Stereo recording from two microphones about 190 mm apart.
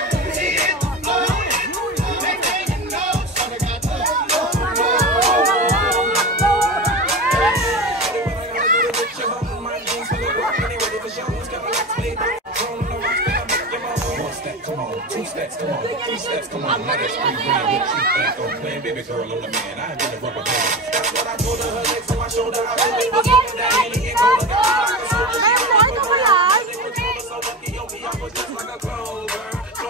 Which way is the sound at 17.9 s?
55° right (ahead or behind).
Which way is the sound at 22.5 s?
30° right (ahead or behind).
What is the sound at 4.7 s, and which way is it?
Music, 40° right (ahead or behind).